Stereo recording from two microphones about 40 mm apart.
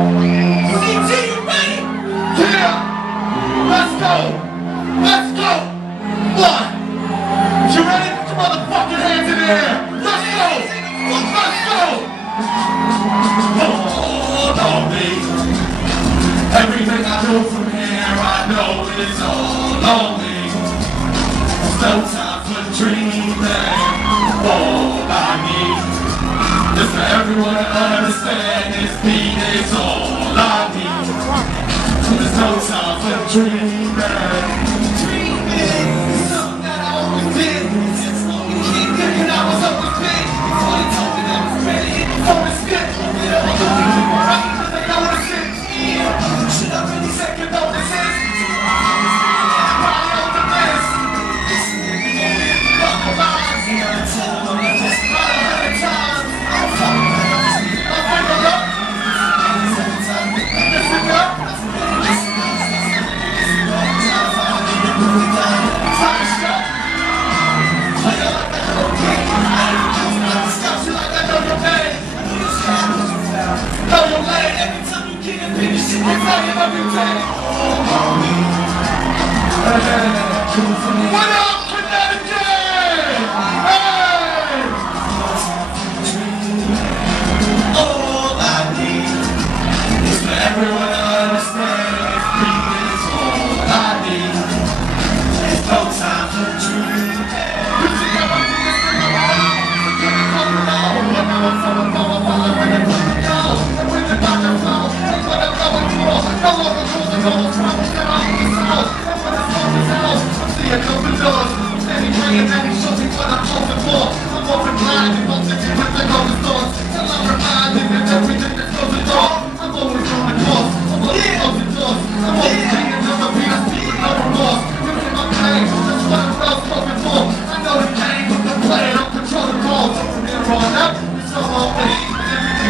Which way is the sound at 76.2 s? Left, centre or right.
Right.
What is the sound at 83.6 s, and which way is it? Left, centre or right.
Music, centre.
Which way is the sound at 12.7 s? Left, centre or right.
Centre.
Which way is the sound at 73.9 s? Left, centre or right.
Centre.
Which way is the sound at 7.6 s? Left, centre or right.
Centre.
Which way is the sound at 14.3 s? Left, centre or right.
Centre.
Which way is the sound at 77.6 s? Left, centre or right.
Centre.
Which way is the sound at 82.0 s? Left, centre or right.
Centre.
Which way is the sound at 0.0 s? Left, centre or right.
Centre.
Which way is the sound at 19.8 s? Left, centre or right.
Centre.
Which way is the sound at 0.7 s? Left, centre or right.
Centre.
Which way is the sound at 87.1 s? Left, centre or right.
Centre.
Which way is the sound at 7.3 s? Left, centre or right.
Left.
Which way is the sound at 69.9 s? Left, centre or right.
Centre.